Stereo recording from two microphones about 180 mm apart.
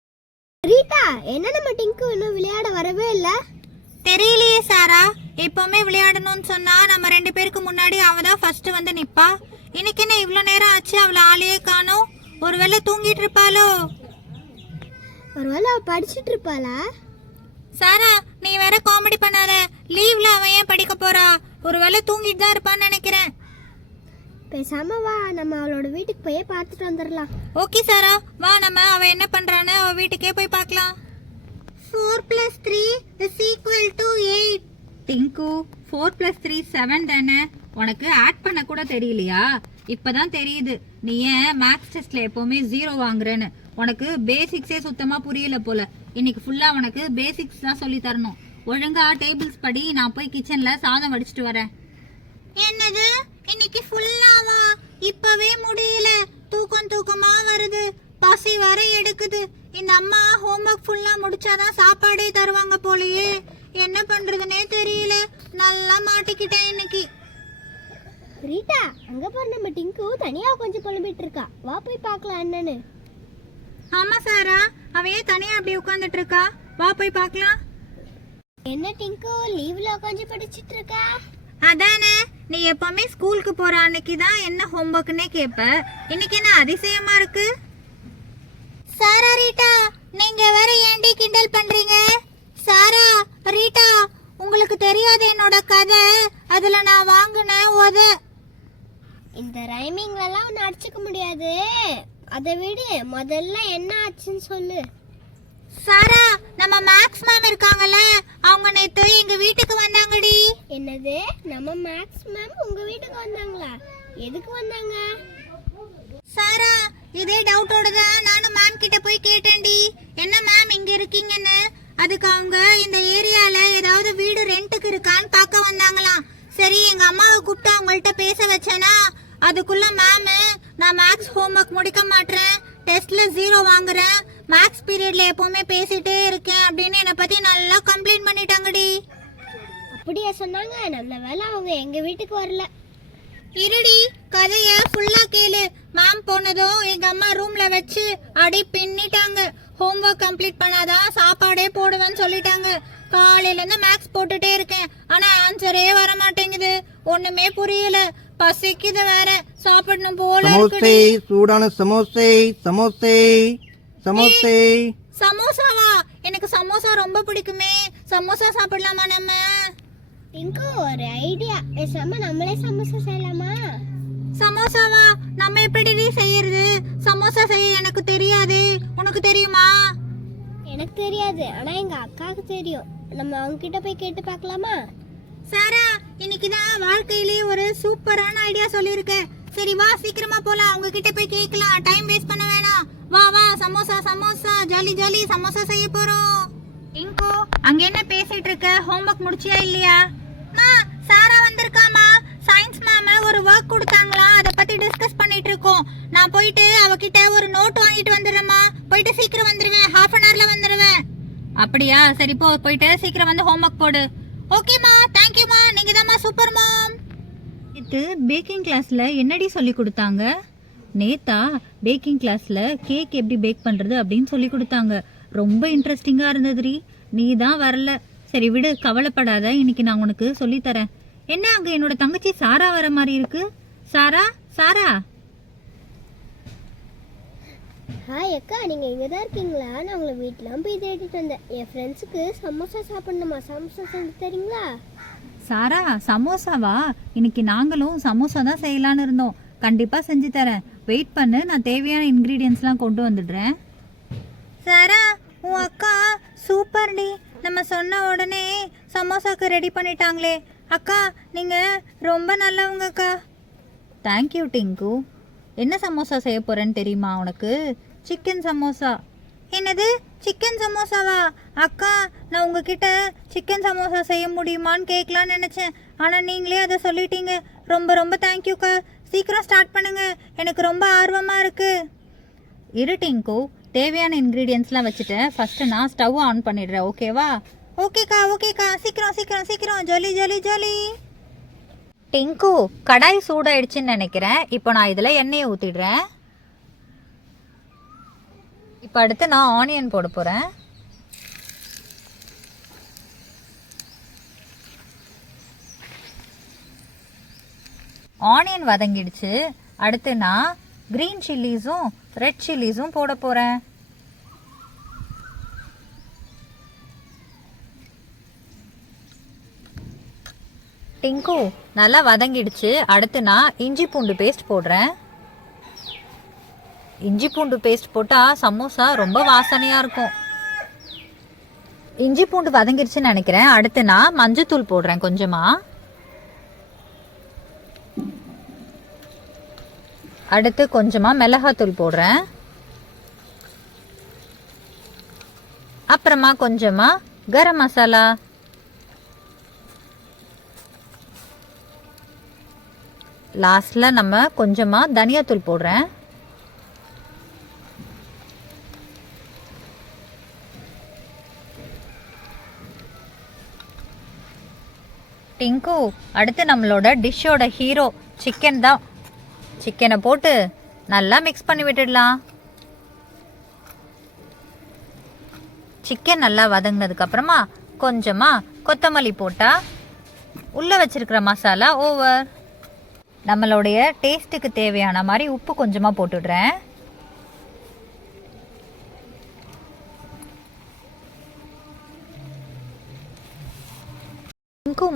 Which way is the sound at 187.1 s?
65° right (ahead or behind).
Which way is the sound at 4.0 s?
35° left (ahead or behind).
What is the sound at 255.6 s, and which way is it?
Music, centre (ahead or behind).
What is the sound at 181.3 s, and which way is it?
A woman's voice, 30° left (ahead or behind).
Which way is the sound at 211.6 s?
70° right (ahead or behind).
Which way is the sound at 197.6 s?
25° right (ahead or behind).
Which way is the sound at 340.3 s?
20° left (ahead or behind).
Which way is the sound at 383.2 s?
Centre (ahead or behind).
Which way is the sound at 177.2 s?
75° right (ahead or behind).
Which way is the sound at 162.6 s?
30° right (ahead or behind).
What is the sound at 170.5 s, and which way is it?
Speech, 30° left (ahead or behind).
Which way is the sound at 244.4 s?
20° left (ahead or behind).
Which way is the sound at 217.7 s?
40° right (ahead or behind).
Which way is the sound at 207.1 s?
70° right (ahead or behind).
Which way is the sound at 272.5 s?
Centre (ahead or behind).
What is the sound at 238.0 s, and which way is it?
A child's voice, 20° left (ahead or behind).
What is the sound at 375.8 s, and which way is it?
A woman's voice, 15° left (ahead or behind).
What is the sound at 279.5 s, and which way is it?
Speech, centre (ahead or behind).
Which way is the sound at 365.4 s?
5° left (ahead or behind).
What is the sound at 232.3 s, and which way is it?
A woman's voice, 40° right (ahead or behind).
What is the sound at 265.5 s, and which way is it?
A woman's voice, centre (ahead or behind).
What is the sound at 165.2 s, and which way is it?
A woman's voice, 60° right (ahead or behind).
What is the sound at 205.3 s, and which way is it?
A woman's voice, 75° right (ahead or behind).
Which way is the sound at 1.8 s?
20° left (ahead or behind).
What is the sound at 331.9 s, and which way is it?
Speech, 15° left (ahead or behind).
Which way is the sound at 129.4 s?
55° right (ahead or behind).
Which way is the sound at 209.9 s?
70° right (ahead or behind).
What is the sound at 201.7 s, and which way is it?
A woman's voice, 65° right (ahead or behind).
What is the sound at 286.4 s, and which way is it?
Speech, 40° right (ahead or behind).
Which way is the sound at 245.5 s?
45° right (ahead or behind).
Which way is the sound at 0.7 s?
20° left (ahead or behind).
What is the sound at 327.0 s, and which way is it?
Speech, 20° left (ahead or behind).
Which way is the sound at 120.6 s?
60° right (ahead or behind).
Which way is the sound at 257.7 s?
Centre (ahead or behind).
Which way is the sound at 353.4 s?
20° left (ahead or behind).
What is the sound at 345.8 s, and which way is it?
Speech, 25° left (ahead or behind).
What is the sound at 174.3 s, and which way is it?
Speech, 80° right.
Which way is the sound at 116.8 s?
60° right (ahead or behind).